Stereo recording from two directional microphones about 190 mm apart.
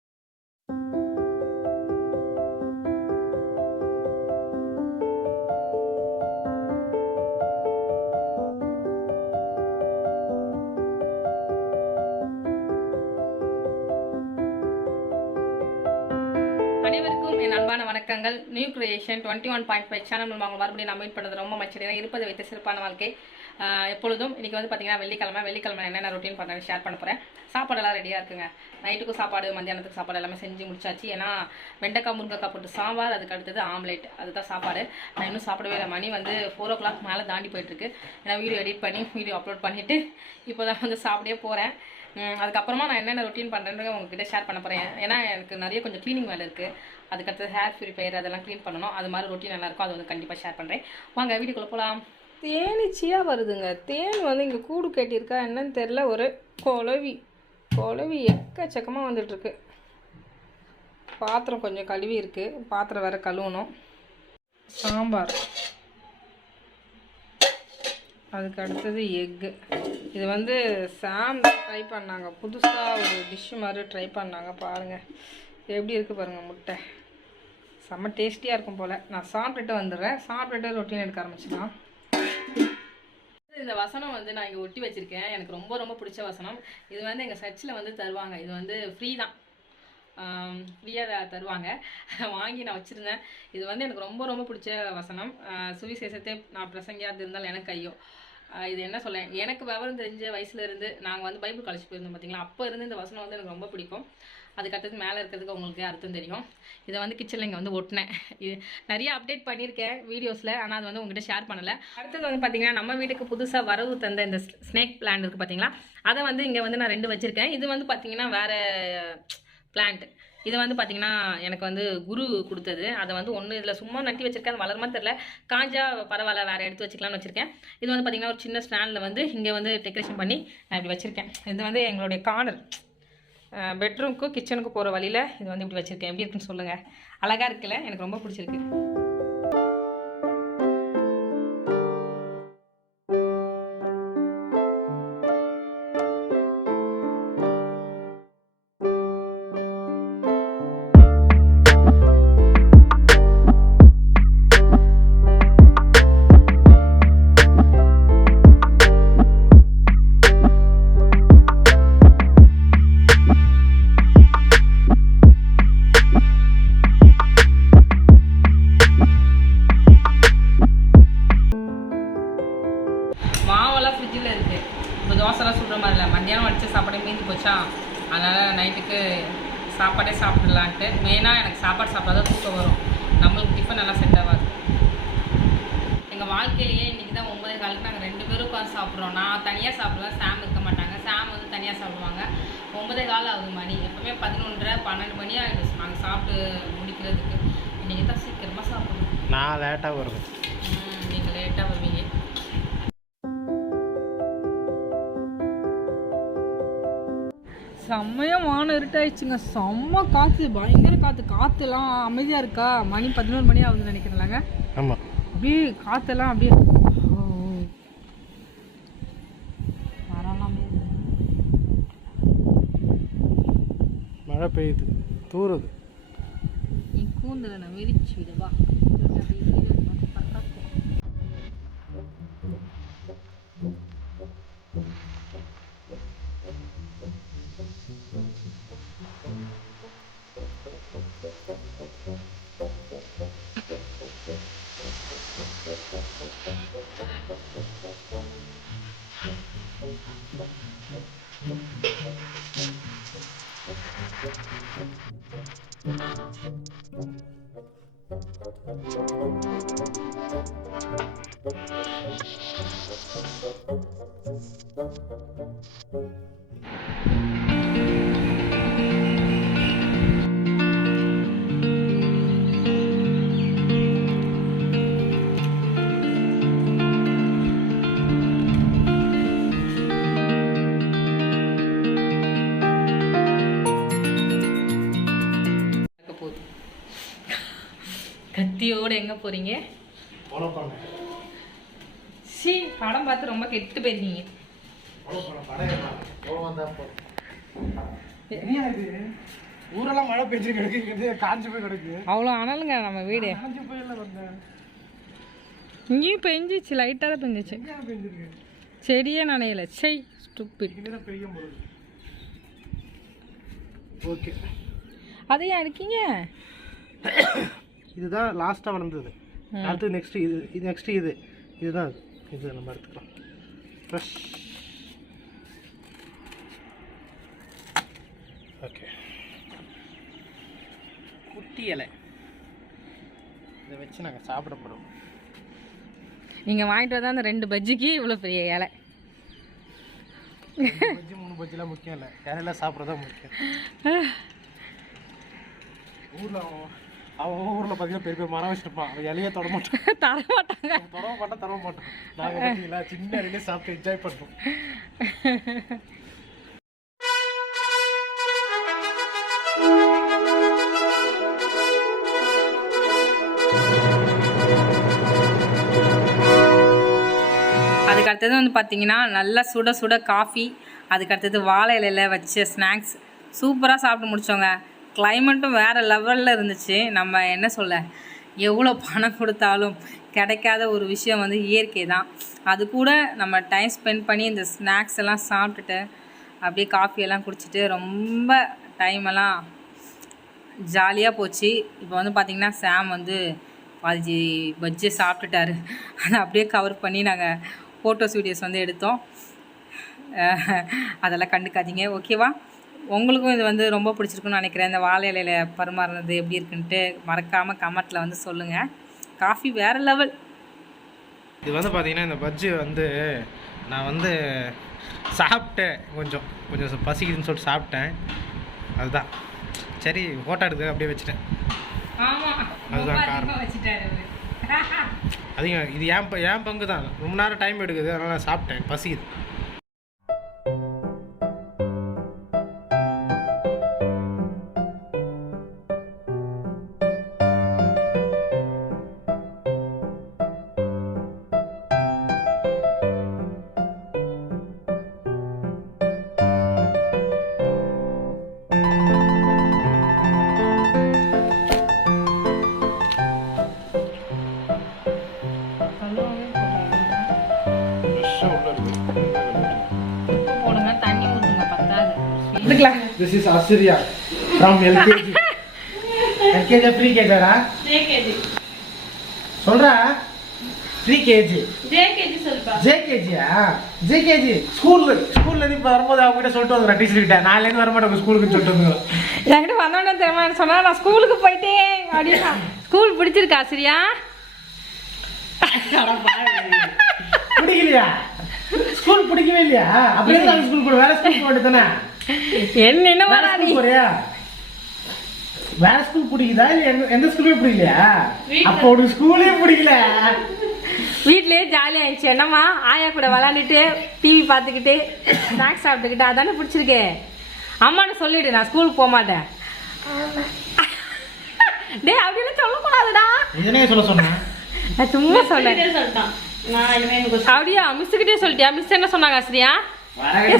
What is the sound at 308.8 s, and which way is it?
A woman's voice, 40° right (ahead or behind).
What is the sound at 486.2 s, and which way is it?
Giggle, 5° left (ahead or behind).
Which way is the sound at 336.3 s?
15° right (ahead or behind).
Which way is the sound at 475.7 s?
5° left (ahead or behind).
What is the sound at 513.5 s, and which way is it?
A woman's voice, 25° left (ahead or behind).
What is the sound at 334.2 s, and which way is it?
Speech, 15° right (ahead or behind).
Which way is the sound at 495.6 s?
20° left (ahead or behind).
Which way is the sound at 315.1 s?
25° right (ahead or behind).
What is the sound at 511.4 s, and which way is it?
Chuckle, centre (ahead or behind).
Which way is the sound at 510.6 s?
10° left (ahead or behind).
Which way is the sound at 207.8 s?
Centre (ahead or behind).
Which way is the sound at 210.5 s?
35° left (ahead or behind).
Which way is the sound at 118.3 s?
Centre (ahead or behind).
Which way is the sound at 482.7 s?
10° right (ahead or behind).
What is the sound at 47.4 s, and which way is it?
A woman's voice, 10° right (ahead or behind).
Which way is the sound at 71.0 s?
Centre (ahead or behind).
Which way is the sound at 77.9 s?
5° left (ahead or behind).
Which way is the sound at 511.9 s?
10° left (ahead or behind).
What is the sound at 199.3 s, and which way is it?
Speech, centre (ahead or behind).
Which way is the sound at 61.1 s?
Centre (ahead or behind).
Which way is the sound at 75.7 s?
Centre (ahead or behind).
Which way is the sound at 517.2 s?
10° left (ahead or behind).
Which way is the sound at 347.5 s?
20° right (ahead or behind).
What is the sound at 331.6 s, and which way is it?
Speech, 5° right (ahead or behind).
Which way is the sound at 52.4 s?
10° left (ahead or behind).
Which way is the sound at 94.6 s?
5° left (ahead or behind).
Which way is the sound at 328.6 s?
10° left (ahead or behind).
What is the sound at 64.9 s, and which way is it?
A woman's voice, 5° left (ahead or behind).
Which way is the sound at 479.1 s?
Centre (ahead or behind).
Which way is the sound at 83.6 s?
10° left (ahead or behind).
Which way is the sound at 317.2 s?
15° right (ahead or behind).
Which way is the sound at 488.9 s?
20° left (ahead or behind).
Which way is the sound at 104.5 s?
5° left (ahead or behind).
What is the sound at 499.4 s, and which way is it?
A woman's voice, 15° left (ahead or behind).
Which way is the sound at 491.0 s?
5° left (ahead or behind).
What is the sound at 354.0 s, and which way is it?
Speech, 15° right (ahead or behind).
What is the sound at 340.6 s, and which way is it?
A man's voice, 15° right (ahead or behind).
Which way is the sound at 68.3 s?
Centre (ahead or behind).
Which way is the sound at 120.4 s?
5° right (ahead or behind).